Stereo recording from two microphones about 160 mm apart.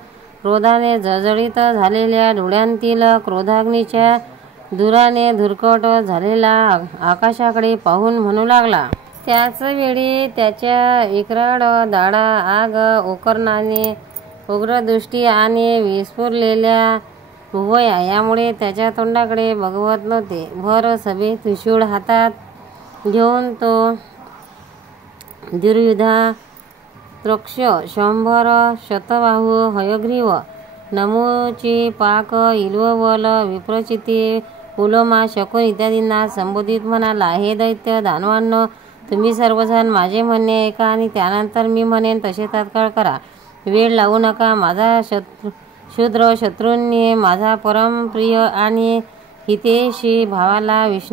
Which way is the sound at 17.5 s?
35° right (ahead or behind).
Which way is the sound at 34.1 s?
35° right (ahead or behind).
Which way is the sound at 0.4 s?
40° right (ahead or behind).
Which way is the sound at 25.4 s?
35° right (ahead or behind).